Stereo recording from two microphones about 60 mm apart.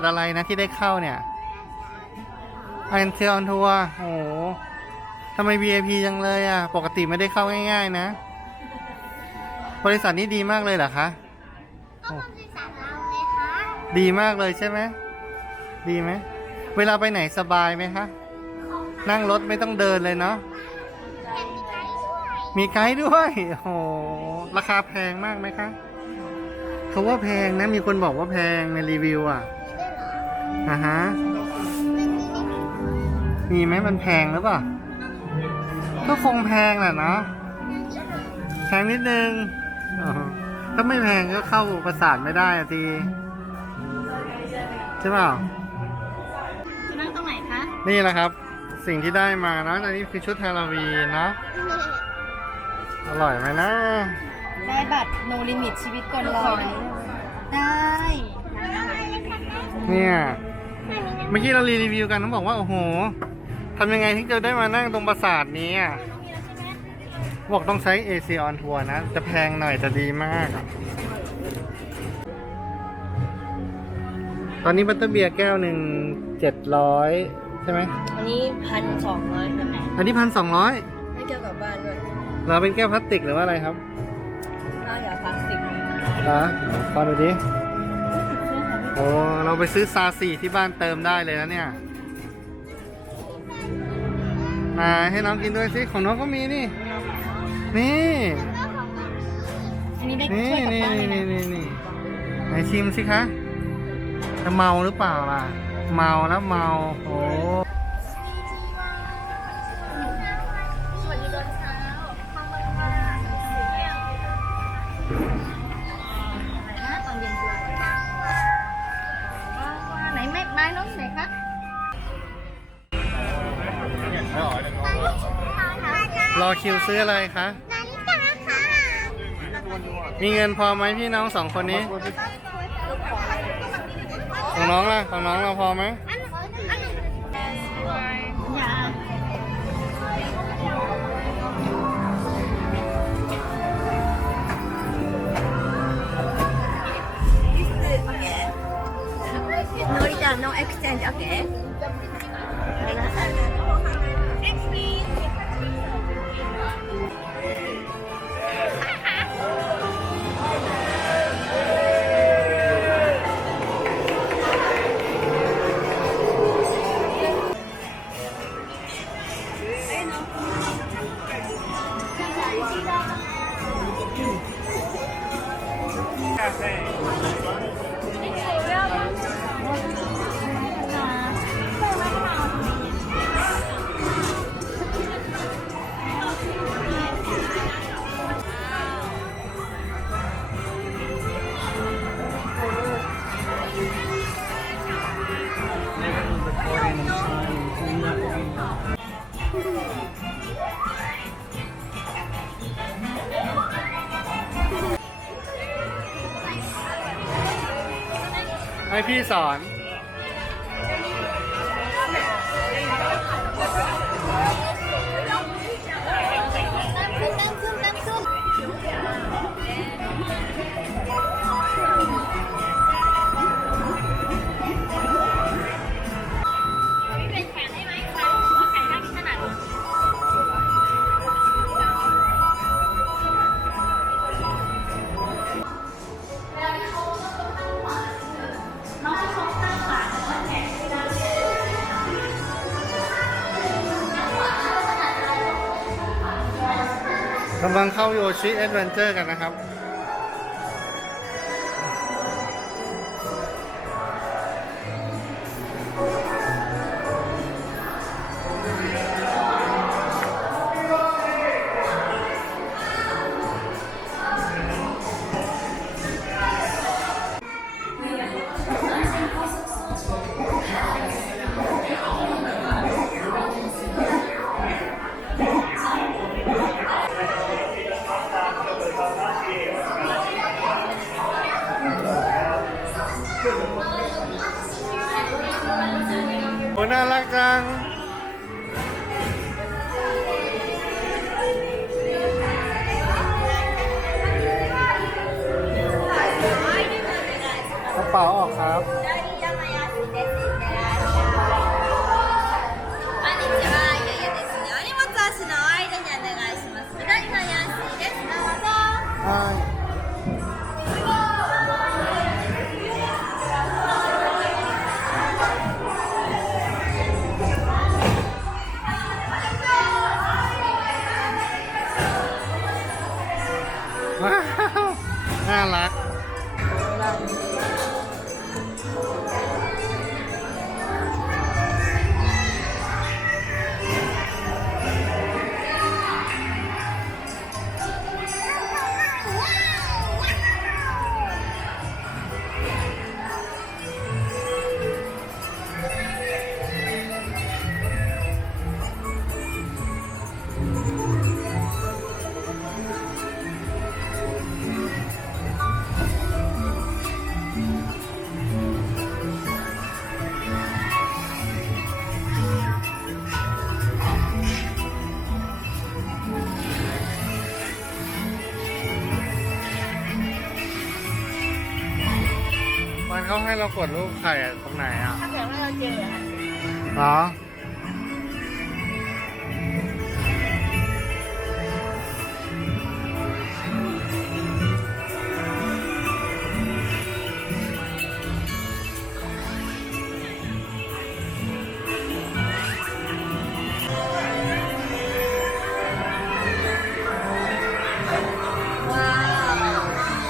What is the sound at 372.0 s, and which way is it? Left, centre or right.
Music, centre.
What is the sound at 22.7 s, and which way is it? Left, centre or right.
Speech, centre.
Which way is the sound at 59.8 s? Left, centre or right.
Right.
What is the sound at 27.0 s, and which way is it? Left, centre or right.
Speech, centre.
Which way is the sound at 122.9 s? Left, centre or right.
Centre.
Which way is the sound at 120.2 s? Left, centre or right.
Centre.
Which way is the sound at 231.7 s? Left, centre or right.
Centre.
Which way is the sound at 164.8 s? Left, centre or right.
Centre.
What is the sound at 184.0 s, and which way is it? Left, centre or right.
Music, centre.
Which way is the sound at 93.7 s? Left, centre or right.
Centre.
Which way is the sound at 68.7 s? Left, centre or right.
Centre.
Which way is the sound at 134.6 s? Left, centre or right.
Centre.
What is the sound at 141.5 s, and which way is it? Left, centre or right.
Music, centre.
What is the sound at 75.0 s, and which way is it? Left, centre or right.
Speech, centre.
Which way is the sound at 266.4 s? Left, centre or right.
Centre.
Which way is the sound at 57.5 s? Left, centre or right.
Right.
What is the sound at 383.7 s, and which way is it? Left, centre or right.
Music, centre.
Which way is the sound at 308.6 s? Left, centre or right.
Centre.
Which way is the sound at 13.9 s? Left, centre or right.
Centre.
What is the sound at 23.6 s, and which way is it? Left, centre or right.
Speech, right.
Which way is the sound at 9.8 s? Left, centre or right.
Centre.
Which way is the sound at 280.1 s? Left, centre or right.
Centre.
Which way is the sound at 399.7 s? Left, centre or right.
Centre.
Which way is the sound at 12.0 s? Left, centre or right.
Centre.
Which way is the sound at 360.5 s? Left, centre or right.
Centre.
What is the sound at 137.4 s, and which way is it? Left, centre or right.
Music, centre.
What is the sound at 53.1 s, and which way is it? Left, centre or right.
Speech, centre.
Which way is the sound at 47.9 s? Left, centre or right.
Centre.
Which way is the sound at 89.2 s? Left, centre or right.
Centre.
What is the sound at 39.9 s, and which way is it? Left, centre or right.
Music, centre.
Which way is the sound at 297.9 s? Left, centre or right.
Right.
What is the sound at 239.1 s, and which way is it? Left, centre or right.
Music, centre.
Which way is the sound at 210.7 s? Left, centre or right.
Right.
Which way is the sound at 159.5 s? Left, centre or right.
Centre.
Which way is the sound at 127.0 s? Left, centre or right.
Right.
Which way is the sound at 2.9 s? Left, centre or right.
Right.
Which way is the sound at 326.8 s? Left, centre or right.
Centre.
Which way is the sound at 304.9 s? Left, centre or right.
Centre.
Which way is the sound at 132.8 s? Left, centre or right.
Centre.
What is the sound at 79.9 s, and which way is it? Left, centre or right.
Speech, right.